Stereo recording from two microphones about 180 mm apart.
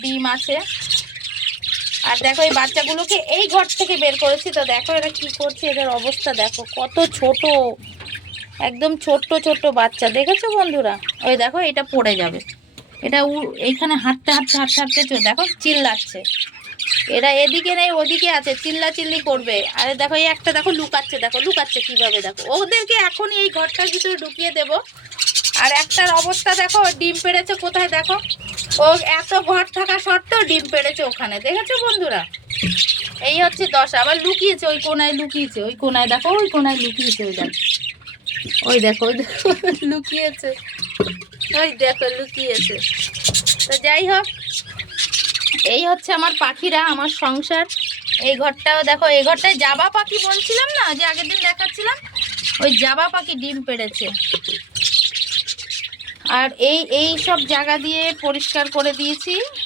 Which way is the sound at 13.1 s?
Centre (ahead or behind).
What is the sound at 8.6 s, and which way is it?
Speech, 5° right (ahead or behind).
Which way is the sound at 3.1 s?
10° right (ahead or behind).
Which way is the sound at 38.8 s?
10° right (ahead or behind).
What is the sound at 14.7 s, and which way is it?
Speech, 25° left (ahead or behind).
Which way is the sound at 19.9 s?
Centre (ahead or behind).